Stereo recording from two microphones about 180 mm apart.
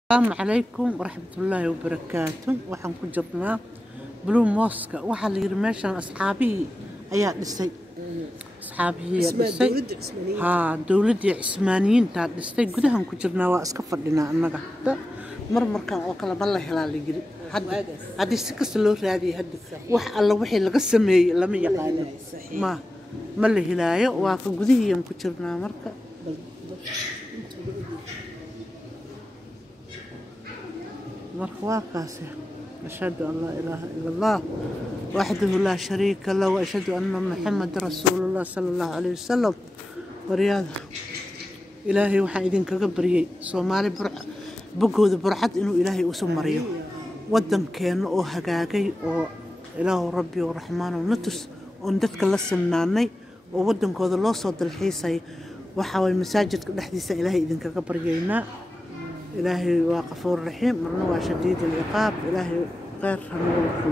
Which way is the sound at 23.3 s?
5° right (ahead or behind).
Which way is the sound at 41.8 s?
10° right (ahead or behind).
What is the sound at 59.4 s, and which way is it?
Speech, centre (ahead or behind).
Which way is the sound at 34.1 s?
Centre (ahead or behind).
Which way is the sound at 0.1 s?
5° right (ahead or behind).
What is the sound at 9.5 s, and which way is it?
A woman's voice, 5° right (ahead or behind).